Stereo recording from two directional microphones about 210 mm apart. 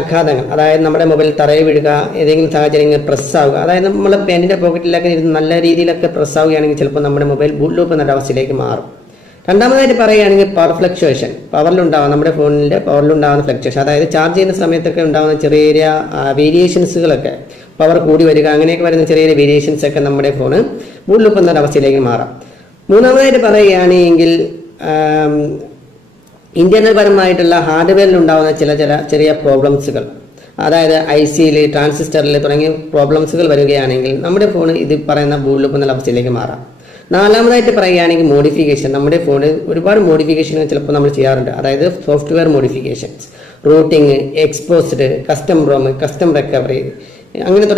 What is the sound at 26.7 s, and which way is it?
Speech, centre (ahead or behind).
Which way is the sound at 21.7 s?
Centre (ahead or behind).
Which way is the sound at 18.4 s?
5° right (ahead or behind).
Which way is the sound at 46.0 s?
Centre (ahead or behind).